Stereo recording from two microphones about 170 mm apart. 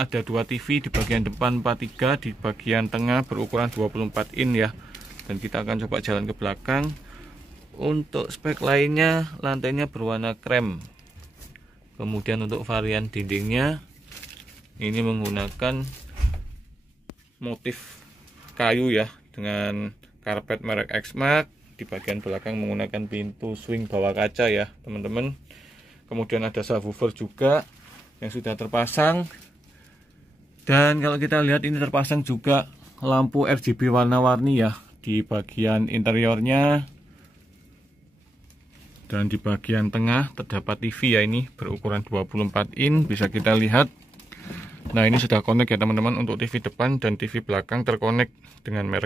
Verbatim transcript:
ada dua T V, di bagian depan empat puluh tiga, di bagian tengah berukuran dua puluh empat in ya. Dan kita akan coba jalan ke belakang. Untuk spek lainnya, lantainya berwarna krem. Kemudian untuk varian dindingnya ini menggunakan motif kayu ya, dengan karpet merek Exmark. Di bagian belakang menggunakan pintu swing bawah kaca ya teman-teman. Kemudian ada subwoofer juga yang sudah terpasang. Dan kalau kita lihat ini terpasang juga lampu R G B warna-warni ya di bagian interiornya. Dan di bagian tengah terdapat T V ya, ini berukuran dua puluh empat in, bisa kita lihat. Nah ini sudah connect ya teman-teman untuk T V depan, dan T V belakang terkonek dengan merek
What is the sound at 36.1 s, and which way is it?
Speech, 5° left (ahead or behind).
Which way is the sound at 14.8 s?
5° left (ahead or behind).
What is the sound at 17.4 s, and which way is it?
A man's voice, 5° left (ahead or behind).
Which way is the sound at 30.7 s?
15° left (ahead or behind).